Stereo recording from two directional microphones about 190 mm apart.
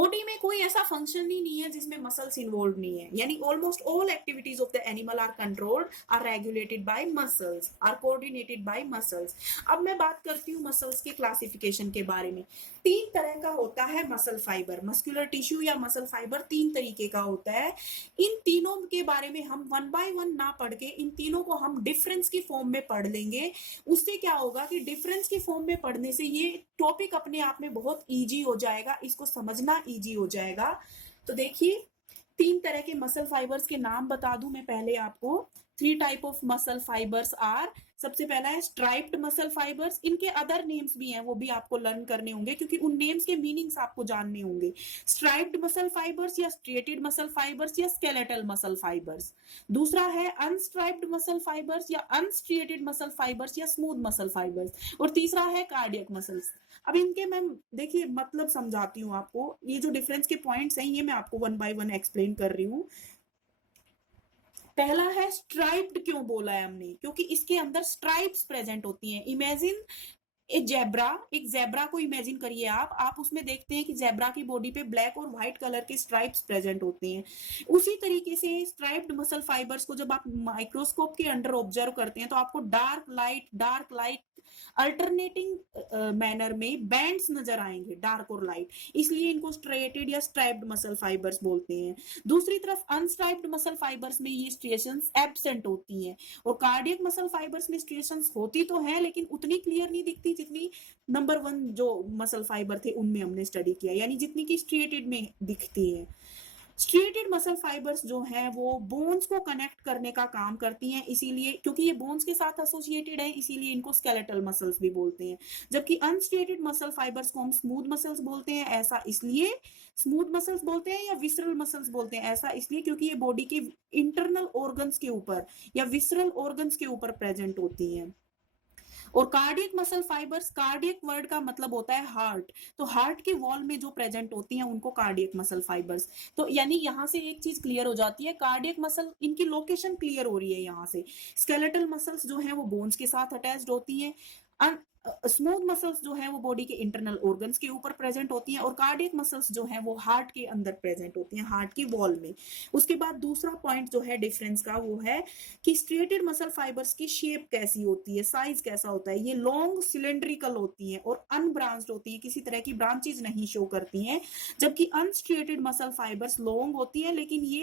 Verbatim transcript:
Body में कोई ऐसा फंक्शन ही नहीं है जिसमें मसल्स इन्वॉल्व नहीं है, यानी almost all activities of the animal are controlled, are regulated by muscles, are coordinated by muscles. अब मैं बात करती हूँ मसल्स के क्लासिफिकेशन के बारे में। तीन तरह का होता है मसल फाइबर, मस्कुलर टिश्यू या मसल फाइबर तीन तरीके का होता है। इन तीनों के बारे में हम वन बाय वन ना पढ़ के इन तीनों को हम डिफरेंस की फॉर्म में पढ़ लेंगे। उससे क्या होगा कि डिफरेंस की फॉर्म में पढ़ने से ये टॉपिक अपने आप में बहुत इजी हो जाएगा, इसको समझना इजी हो जाएगा। तो देखिए तीन तरह के मसल फाइबर्स के नाम बता दूं मैं पहले आपको। Three type of muscle fibres are, सबसे पहला है स्ट्राइप्ड मसल फाइबर्स। इनके अदर नेम्स भी हैं, वो भी आपको लर्न करने होंगे क्योंकि उन नेम्स के मीनिंग्स आपको जानने होंगे। स्ट्राइप्ड मसल फाइबर्स या स्ट्रेटेड मसल फाइबर्स या स्केलेटल मसल फाइबर्स। दूसरा है अनस्ट्राइप्ड मसल फाइबर्स या अनस्ट्रेटेड मसल फाइबर्स या स्मूथ मसल फाइबर्स। और तीसरा है कार्डियक मसल्स। अब इनके मैं देखिए मतलब समझाती हूँ आपको। ये जो डिफरेंस के पॉइंट्स हैं ये मैं आपको वन बाय वन एक्सप्लेन कर रही हूँ। पहला है स्ट्राइप्ड, क्यों बोला है हमने, क्योंकि इसके अंदर स्ट्राइप्स प्रेजेंट होती हैं। इमेजिन ए जेब्रा, एक जेब्रा को इमेजिन करिए आप आप उसमें देखते हैं कि जेब्रा की बॉडी पे ब्लैक और व्हाइट कलर के स्ट्राइप्स प्रेजेंट होते हैं। उसी तरीके से स्ट्राइप्ड मसल फाइबर्स को जब आप माइक्रोस्कोप के अंडर ऑब्जर्व करते हैं तो आपको dark light dark light alternating manner में बैंड्स नजर आएंगे, डार्क और लाइट, इसलिए इनको स्ट्रेटेड या स्ट्राइप्ड मसल फाइबर्स बोलते हैं। दूसरी तरफ अनस्ट्राइप्ड मसल फाइबर्स में ये स्ट्रिएशंस एब्सेंट होती हैं। और कार्डियक मसल फाइबर्स में स्ट्रिएशंस होती तो हैं लेकिन उतनी क्लियर नहीं दिखती जितनी नंबर वन जो मसल फाइबर थे उनमें हमने स्टडी किया, यानी जितनी की स्ट्रिएटेड में दिखती है। स्ट्रेटेड मसल फाइबर्स जो हैं वो बोन्स को कनेक्ट करने का काम करती हैं, इसीलिए क्योंकि ये बोन्स के साथ एसोसिएटेड है इसीलिए इनको स्केलेटल मसल्स भी बोलते हैं। जबकि अनस्ट्रेटेड मसल फाइबर्स को हम स्मूथ मसल्स बोलते हैं। ऐसा इसलिए स्मूथ मसल्स बोलते हैं या विसरल मसल्स बोलते हैं, ऐसा इसलिए क्योंकि ये बॉडी के इंटरनल ऑर्गन्स के ऊपर या विसरल ऑर्गन्स के ऊपर प्रेजेंट होती हैं। और cardiac muscle fibres, cardiac word का मतलब होता है हार्ट, तो हार्ट के वॉल में जो प्रेजेंट होती हैं उनको कार्डियक मसल फाइबर्स। तो यानी यहाँ से एक चीज क्लियर हो जाती है, कार्डियक मसल इनकी लोकेशन क्लियर हो रही है यहाँ से। स्केलेटल मसल्स जो हैं वो बोन्स के साथ अटैच्ड होती हैं, स्मूथ मसल्स जो हैं वो बॉडी के इंटरनल ऑर्गन्स के ऊपर प्रेजेंट होती हैं, और कार्डियक मसल्स जो हैं वो हार्ट के अंदर प्रेजेंट होती हैं, हार्ट की वॉल में। उसके बाद दूसरा पॉइंट जो है डिफरेंस का वो है कि स्ट्रेटेड मसल फाइबर्स की शेप कैसी होती है, साइज कैसा होता है। ये लॉन्ग सिलेंड्रिकल होती हैं और अनब्रांच्ड होती है, किसी तरह की ब्रांचेज नहीं शो करती हैं। जबकि अनस्ट्रेटेड मसल फाइबर्स लॉन्ग होती है लेकिन ये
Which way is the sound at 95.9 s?
30° right (ahead or behind).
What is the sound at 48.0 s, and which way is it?
A woman's voice, 30° right (ahead or behind).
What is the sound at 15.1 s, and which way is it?
A woman's voice, 40° right (ahead or behind).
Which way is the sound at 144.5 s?
35° right (ahead or behind).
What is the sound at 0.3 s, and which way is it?
A woman's voice, 45° right (ahead or behind).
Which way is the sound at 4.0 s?
45° right (ahead or behind).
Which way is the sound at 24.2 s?
45° right (ahead or behind).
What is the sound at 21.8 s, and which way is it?
A woman's voice, 45° right (ahead or behind).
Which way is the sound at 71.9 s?
35° right (ahead or behind).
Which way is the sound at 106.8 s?
35° right (ahead or behind).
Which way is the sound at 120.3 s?
35° right (ahead or behind).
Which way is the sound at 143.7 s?
35° right (ahead or behind).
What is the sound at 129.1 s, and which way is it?
Speech, 40° right (ahead or behind).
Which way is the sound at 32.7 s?
40° right (ahead or behind).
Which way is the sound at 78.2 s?
35° right (ahead or behind).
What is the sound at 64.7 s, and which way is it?
A woman's voice, 35° right (ahead or behind).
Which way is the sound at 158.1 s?
40° right (ahead or behind).